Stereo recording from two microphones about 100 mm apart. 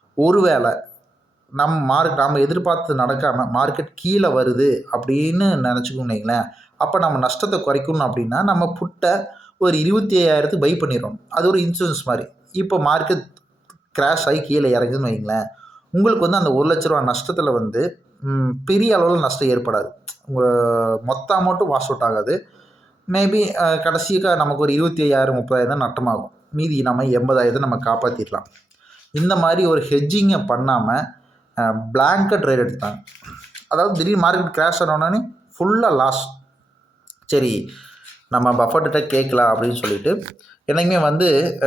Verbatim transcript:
ஒருவேளை நம் மார்க் நம்ம எதிர்பார்த்து நடக்காமல் மார்க்கெட் கீழே வருது அப்படின்னு நினச்சிக்கோங்களேன். அப்போ நம்ம நஷ்டத்தை குறைக்கணும் அப்படின்னா நம்ம புட்டை ஒரு இருபத்தி ஐயாயிரத்துக்கு பை பண்ணிடுறோம். அது ஒரு இன்சூரன்ஸ் மாதிரி. இப்போ மார்க்கெட் கிராஷ் ஆகி கீழே இறங்குதுன்னு வைங்களேன், உங்களுக்கு வந்து அந்த ஒரு லட்ச ரூபா நஷ்டத்தில் வந்து பெரிய அளவில் நஷ்டம் ஏற்படாது. உங்கள் மொத்த அமௌண்ட்டும் வாஷ் அவுட் ஆகாது. மேபி கடைசியாக நமக்கு ஒரு இருபத்தி ஐயாயிரம் முப்பதாயிரம் தான் நட்டமாகும். மீதி நம்ம எண்பதாயிரத்தை நம்ம காப்பாற்றிடலாம். இந்த மாதிரி ஒரு ஹெட்ஜிங்கை பண்ணாமல் பிளாங்கட் ட்ரேட் எடுத்தாங்க. அதாவது திடீர்னு மார்க்கெட் கிராஷ் ஆனோடனே ஃபுல்லாக லாஸ். சரி நம்ம பஃபெட்ட கேட்கலாம் அப்படின்னு சொல்லிட்டு என்றைக்குமே வந்து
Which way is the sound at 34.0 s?
5° right (ahead or behind).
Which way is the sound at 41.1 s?
15° right (ahead or behind).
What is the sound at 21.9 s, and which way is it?
Speech, 20° left (ahead or behind).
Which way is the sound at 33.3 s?
Centre (ahead or behind).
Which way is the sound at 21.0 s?
Centre (ahead or behind).